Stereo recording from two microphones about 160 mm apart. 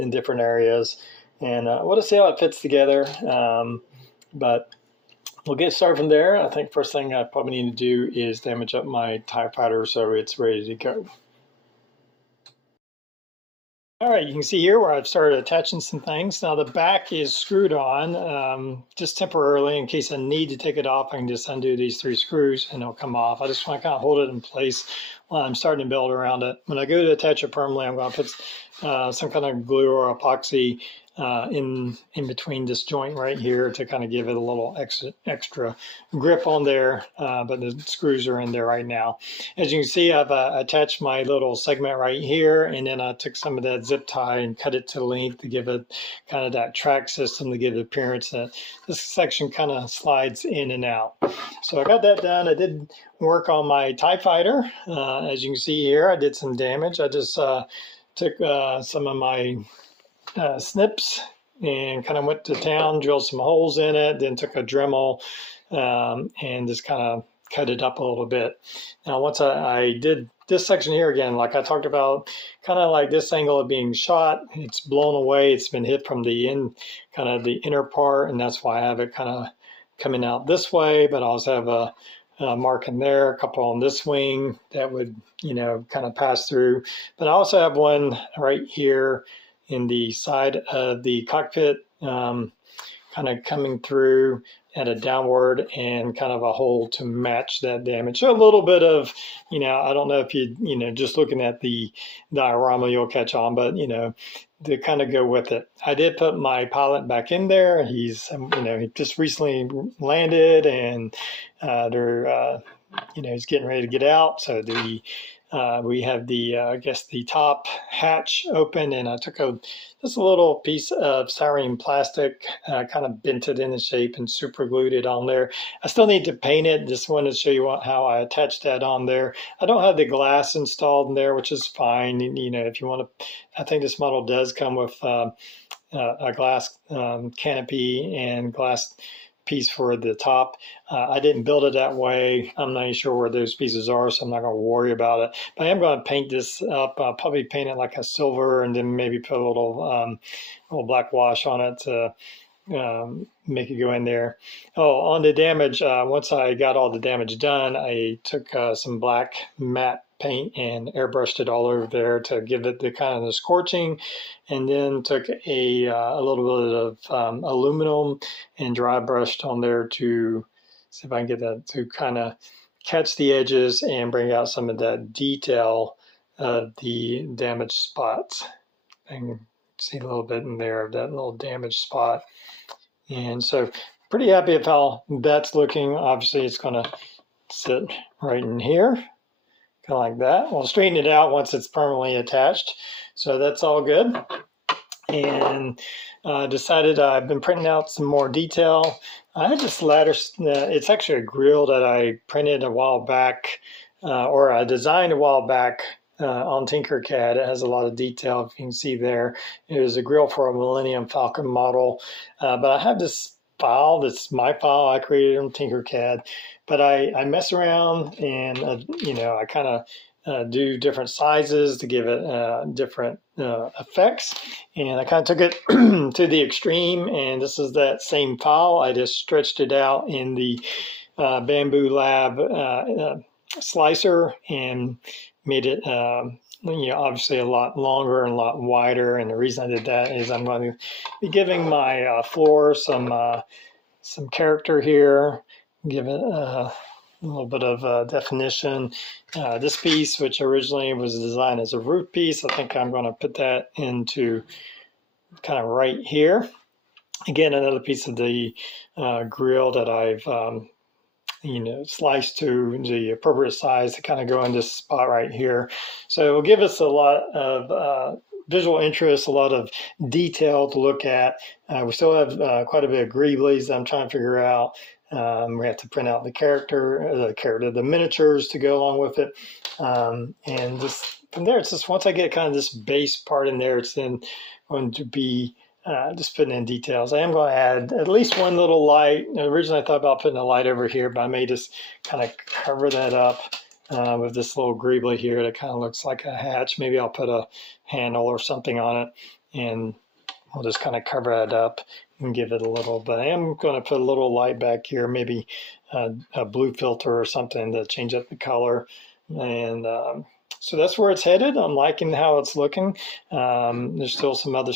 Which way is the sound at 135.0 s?
50° left (ahead or behind).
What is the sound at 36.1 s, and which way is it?
Speech, 50° left (ahead or behind).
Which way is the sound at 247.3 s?
45° left (ahead or behind).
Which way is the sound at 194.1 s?
5° left (ahead or behind).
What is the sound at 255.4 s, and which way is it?
Speech, 35° left (ahead or behind).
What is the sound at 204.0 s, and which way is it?
Speech, 35° left (ahead or behind).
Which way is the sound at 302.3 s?
45° left (ahead or behind).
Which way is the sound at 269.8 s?
55° left (ahead or behind).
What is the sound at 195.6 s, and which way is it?
Speech, 50° left (ahead or behind).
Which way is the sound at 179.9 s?
20° left (ahead or behind).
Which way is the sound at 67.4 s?
45° left (ahead or behind).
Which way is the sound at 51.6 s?
55° left (ahead or behind).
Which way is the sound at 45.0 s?
30° left (ahead or behind).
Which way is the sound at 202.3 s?
45° left (ahead or behind).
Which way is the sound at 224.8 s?
35° left (ahead or behind).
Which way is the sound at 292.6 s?
50° left (ahead or behind).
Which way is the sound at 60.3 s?
40° left (ahead or behind).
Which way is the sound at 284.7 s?
55° left (ahead or behind).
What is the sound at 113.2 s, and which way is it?
Speech, 50° left (ahead or behind).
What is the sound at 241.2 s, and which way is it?
Speech, 50° left (ahead or behind).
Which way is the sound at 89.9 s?
30° left (ahead or behind).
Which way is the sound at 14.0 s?
40° left (ahead or behind).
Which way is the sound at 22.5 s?
40° left (ahead or behind).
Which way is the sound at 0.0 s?
55° left (ahead or behind).